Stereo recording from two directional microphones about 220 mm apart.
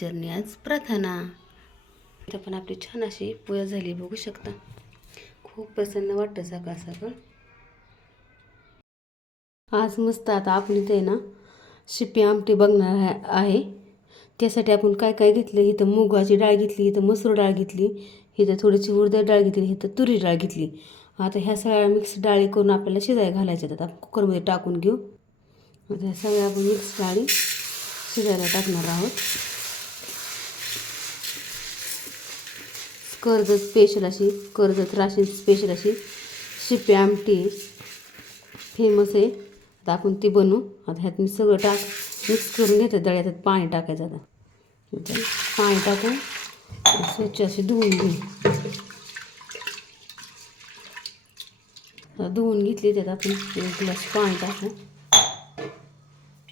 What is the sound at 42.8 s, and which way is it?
Speech, 25° left (ahead or behind).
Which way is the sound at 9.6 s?
25° left (ahead or behind).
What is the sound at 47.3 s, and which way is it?
Speech, 25° left (ahead or behind).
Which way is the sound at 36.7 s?
20° left (ahead or behind).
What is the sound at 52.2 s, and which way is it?
Speech, 25° left (ahead or behind).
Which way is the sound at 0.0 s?
Centre (ahead or behind).